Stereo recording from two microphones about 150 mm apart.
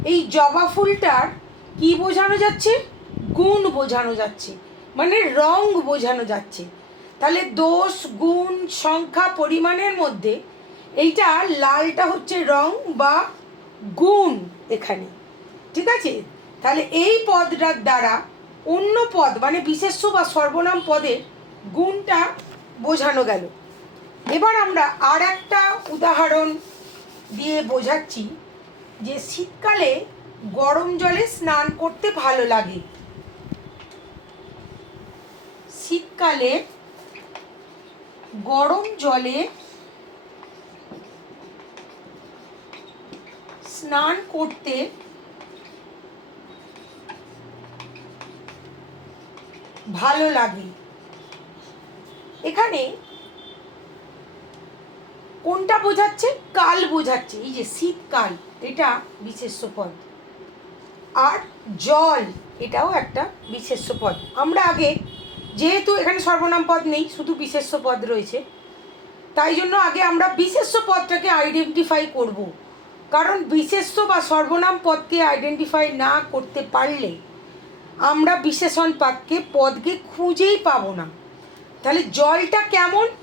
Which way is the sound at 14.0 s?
30° left (ahead or behind).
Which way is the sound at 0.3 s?
30° left (ahead or behind).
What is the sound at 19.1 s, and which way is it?
Speech, 30° left (ahead or behind).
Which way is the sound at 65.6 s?
25° left (ahead or behind).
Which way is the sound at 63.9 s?
15° left (ahead or behind).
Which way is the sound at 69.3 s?
25° left (ahead or behind).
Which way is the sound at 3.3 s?
35° left (ahead or behind).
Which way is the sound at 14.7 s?
20° left (ahead or behind).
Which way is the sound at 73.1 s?
30° left (ahead or behind).